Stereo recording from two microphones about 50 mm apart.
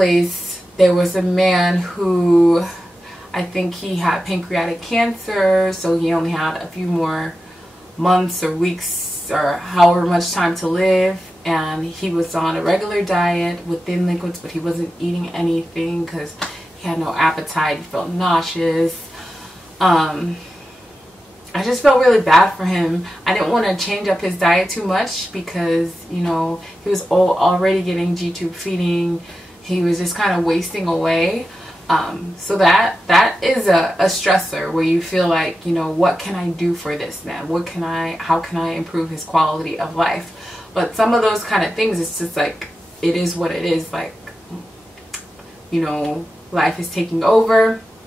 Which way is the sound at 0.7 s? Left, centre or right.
Centre.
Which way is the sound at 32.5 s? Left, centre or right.
Centre.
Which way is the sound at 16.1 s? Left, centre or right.
Centre.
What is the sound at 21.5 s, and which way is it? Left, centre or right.
Speech, centre.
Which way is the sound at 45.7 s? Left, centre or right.
Centre.